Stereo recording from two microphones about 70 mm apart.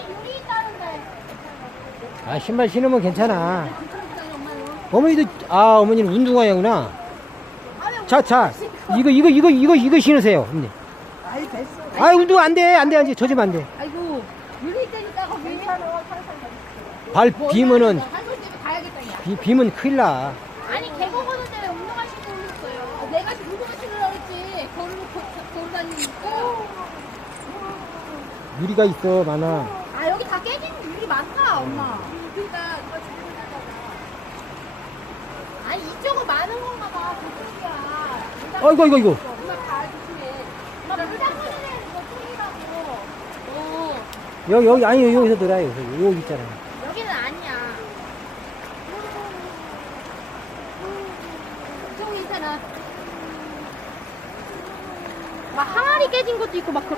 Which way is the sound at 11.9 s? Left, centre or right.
Centre.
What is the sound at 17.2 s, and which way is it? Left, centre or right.
A man's voice, centre.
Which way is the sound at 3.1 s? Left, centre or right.
Right.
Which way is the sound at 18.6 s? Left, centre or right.
Left.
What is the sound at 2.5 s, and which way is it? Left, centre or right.
A woman's voice, centre.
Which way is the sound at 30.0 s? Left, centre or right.
Left.